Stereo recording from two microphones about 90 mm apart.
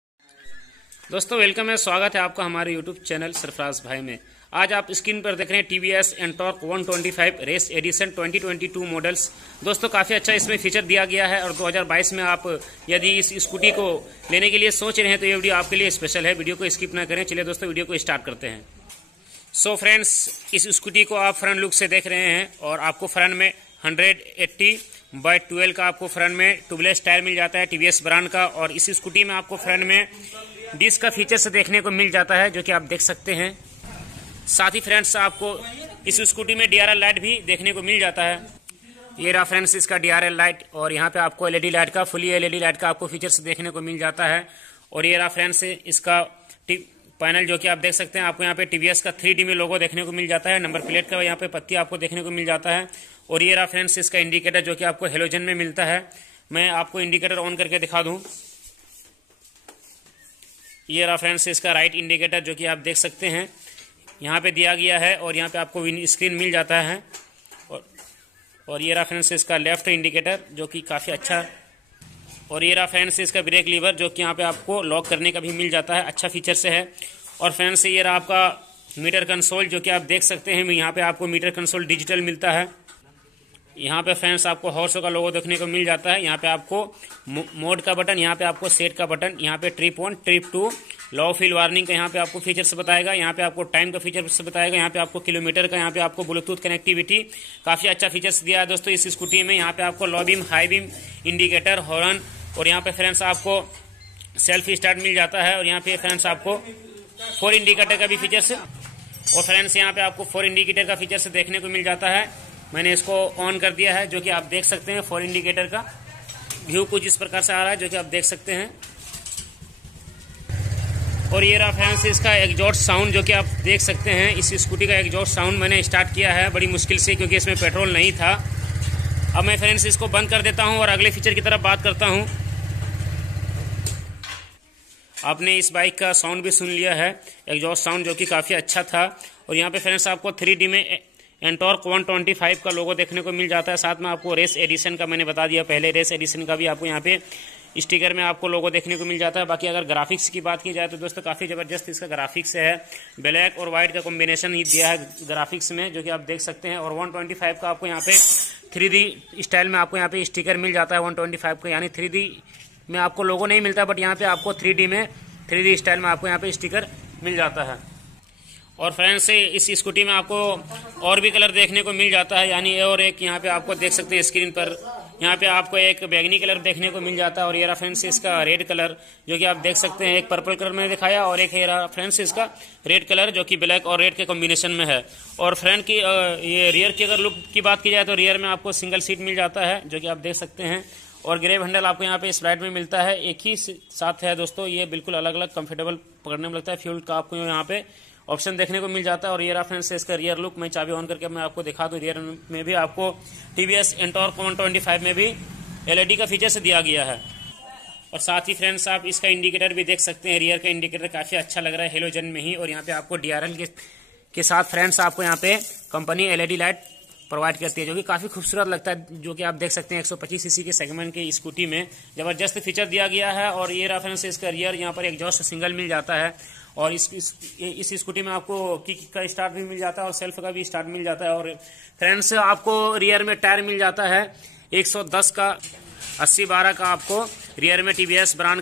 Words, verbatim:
दोस्तों वेलकम है, स्वागत है आपका हमारे यूट्यूब चैनल सरफराज भाई में। आज आप स्क्रीन पर देख रहे हैं TVS Ntorq one twenty five race edition twenty twenty two models. दोस्तों काफ़ी अच्छा इसमें फीचर दिया गया है और दो हज़ार बाईस में आप यदि इस स्कूटी को लेने के लिए सोच रहे हैं तो ये वीडियो आपके लिए स्पेशल है। वीडियो को स्किप ना करें। चलिए दोस्तों वीडियो को स्टार्ट करते हैं। सो फ्रेंड्स, इस स्कूटी को आप फ्रंट लुक से देख रहे हैं और आपको फ्रंट में हंड्रेड एट्टी बाई ट्वेल्व का आपको फ्रंट में ट्यूबलेस टायर मिल जाता है टीवीएस ब्रांड का। और इस स्कूटी में आपको फ्रंट में डिस्क का फीचर से देखने को मिल जाता है, जो कि आप देख सकते हैं। साथ ही फ्रेंड्स आपको इस स्कूटी में डीआरएल लाइट भी देखने को मिल जाता है। ये रहा फ्रेंड्स इसका डीआरएल लाइट, और यहाँ पे आपको एलईडी लाइट का फुली एलईडी लाइट का आपको फीचर से देखने को मिल जाता है। और ये रहा फ्रेंड्स इसका पैनल, जो कि आप देख सकते हैं। आपको यहाँ पे टीवीएस का थ्री डी में लोगो देखने को मिल जाता है। नंबर प्लेट का यहाँ पे पत्ती आपको देखने को मिल जाता है। और ये रहा फ्रेंड्स इसका इंडिकेटर, जो कि आपको हेलोजन में मिलता है। मैं आपको इंडिकेटर ऑन करके दिखा दूं। ये रहा फ्रेंड्स इसका राइट इंडिकेटर, जो कि आप देख सकते हैं यहाँ पे दिया गया है और यहाँ पे आपको स्क्रीन मिल जाता है। और और ये रहा फ्रेंड्स इसका लेफ्ट इंडिकेटर, जो कि काफ़ी अच्छा। और ये रहा फ्रेंड्स इसका ब्रेक लीवर, जो कि यहाँ पे आपको लॉक करने का भी मिल जाता है, अच्छा फीचर से है। और फ्रेंड्स ये रहा आपका मीटर कंसोल, जो कि आप देख सकते हैं। यहाँ पे आपको मीटर कंसोल डिजिटल मिलता है। यहाँ पे फ्रेंड्स आपको हॉर्सो का लोगो देखने को मिल जाता है। यहाँ पे आपको मोड का बटन, यहाँ पे आपको सेट का बटन, यहाँ पे trip one trip to low feel warning का यहाँ पे आपको फीचर्स बताएगा। यहाँ पे आपको टाइम का फीचर्स बताएगा। यहाँ पे आपको किलोमीटर का, यहाँ पे आपको ब्लूटूथ कनेक्टिविटी, काफी अच्छा फीचर्स दिया है दोस्तों इस स्कूटी में। यहाँ पे आपको low beam, high beam, indicator, horn, और यहाँ पे फ्रेंड्स आपको सेल्फ स्टार्ट मिल जाता है। और यहाँ पे फ्रेंड्स आपको फोर इंडिकेटर का भी फीचर्स, और फ्रेंड्स यहाँ पे आपको फोर इंडिकेटर का फीचर्स देखने को मिल जाता है। मैंने इसको ऑन कर दिया है, जो कि आप देख सकते हैं। फोर इंडिकेटर का व्यू कुछ इस प्रकार से आ रहा है, जो कि आप देख सकते हैं। और ये रहा फ्रेंड्स इसका एग्जॉस्ट साउंड, जो कि आप देख सकते हैं। इस स्कूटी का एग्जॉस्ट साउंड मैंने स्टार्ट किया है बड़ी मुश्किल से, क्योंकि इसमें पेट्रोल नहीं था। अब मैं फ्रेंड्स इसको बंद कर देता हूं और अगले फीचर की तरफ बात करता हूं। आपने इस बाइक का साउंड भी सुन लिया है, एग्जॉस्ट साउंड, जो कि काफ़ी अच्छा था। और यहाँ पे फ्रेंड्स आपको थ्री डी में एंटॉर्क वन ट्वेंटी फाइव का लोगो देखने को मिल जाता है। साथ में आपको रेस एडिशन का मैंने बता दिया पहले, रेस एडिशन का भी आपको यहाँ पे स्टिकर में आपको लोगो देखने को मिल जाता है। बाकी अगर ग्राफिक्स की बात की जाए तो दोस्तों काफ़ी ज़बरदस्त इसका ग्राफिक्स है। ब्लैक और व्हाइट का कॉम्बिनेशन ही दिया है ग्राफिक्स में, जो कि आप देख सकते हैं। और वन ट्वेंटी फाइव का आपको यहाँ पे थ्री डी स्टाइल में आपको यहाँ पे स्टिकर मिल जाता है वन ट्वेंटी फाइव का, यानी थ्री डी में आपको लोगो नहीं मिलता, बट यहाँ पे आपको थ्री डी में थ्री डी स्टाइल में आपको यहाँ पे स्टिकर मिल जाता है। और फ्रेंड्स इस स्कूटी में आपको और भी कलर देखने को मिल जाता है, यानी और एक यहाँ पे आपको देख सकते हैं स्क्रीन पर, यहाँ पे आपको एक बैगनी कलर देखने को मिल जाता है। और ये रहा फ्रेंड्स इसका रेड कलर, जो कि आप देख सकते हैं। एक पर्पल कलर मैंने दिखाया और एक ये रहा फ्रेंड्स इसका रेड कलर, जो कि ब्लैक और रेड के कॉम्बिनेशन में है। और फ्रंट की ये रियर की अगर लुक की बात की जाए तो रियर में आपको सिंगल सीट मिल जाता है, जो कि आप देख सकते हैं। और ग्रेव हैंडल आपको यहाँ पे स्लाइड में मिलता है, एक ही साथ है दोस्तों। ये बिल्कुल अलग अलग कंफर्टेबल पकड़ने में लगता है। फ्यूल का आपको यहाँ पे ऑप्शन देखने को मिल जाता है। और ये रहा फ्रेंड्स इसका रियर लुक, मैं चाबी ऑन करके मैं आपको दिखा दूं। रियर में भी आपको TVS Ntorq one twenty five में भी एलईडी का फीचर से दिया गया है। और साथ ही फ्रेंड्स आप इसका इंडिकेटर भी देख सकते हैं। रियर का इंडिकेटर काफी अच्छा लग रहा है हेलोजन में ही। और यहाँ पे आपको डीआरएल के, के साथ फ्रेंड्स आपको यहाँ पे कंपनी एलईडी लाइट प्रोवाइड करती है, जो कि काफी खूबसूरत लगता है, जो कि आप देख सकते हैं। एक सौ पच्चीस सीसी के सेगमेंट की स्कूटी में जबरदस्त फीचर दिया गया है। और ये रेफरेंस इसका रियर यहाँ पर एग्जॉस्ट सिंगल मिल जाता है। और इस इस, इस स्कूटी में आपको किक का स्टार्ट भी मिल जाता है और सेल्फ का भी स्टार्ट मिल जाता है। और फ्रेंड्स आपको रियर में टायर मिल जाता है एक सौ दस का, अस्सी बारह का आपको रियर में टीवीएस ब्रांड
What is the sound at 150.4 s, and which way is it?
A man's voice, 20° right (ahead or behind).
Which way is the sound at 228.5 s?
20° right (ahead or behind).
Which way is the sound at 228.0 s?
60° right (ahead or behind).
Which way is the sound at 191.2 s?
30° right (ahead or behind).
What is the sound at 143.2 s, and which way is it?
A man's voice, 20° right (ahead or behind).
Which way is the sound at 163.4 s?
45° right (ahead or behind).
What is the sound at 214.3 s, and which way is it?
A man's voice, 20° right (ahead or behind).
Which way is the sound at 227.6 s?
40° right (ahead or behind).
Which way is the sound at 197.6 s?
10° right (ahead or behind).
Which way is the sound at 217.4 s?
10° right (ahead or behind).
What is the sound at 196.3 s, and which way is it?
A man's voice, 65° right (ahead or behind).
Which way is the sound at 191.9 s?
65° right (ahead or behind).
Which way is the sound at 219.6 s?
25° right (ahead or behind).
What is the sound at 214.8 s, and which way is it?
A man's voice, 15° right (ahead or behind).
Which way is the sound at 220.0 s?
40° right (ahead or behind).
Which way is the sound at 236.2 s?
30° right (ahead or behind).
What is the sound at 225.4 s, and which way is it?
A man's voice, 20° right (ahead or behind).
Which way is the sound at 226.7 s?
65° right (ahead or behind).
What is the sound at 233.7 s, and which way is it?
Speech, 45° right (ahead or behind).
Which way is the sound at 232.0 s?
35° right (ahead or behind).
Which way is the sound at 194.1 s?
30° right (ahead or behind).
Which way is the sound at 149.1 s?
55° right (ahead or behind).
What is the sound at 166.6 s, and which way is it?
A man's voice, 20° right (ahead or behind).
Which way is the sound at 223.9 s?
Centre (ahead or behind).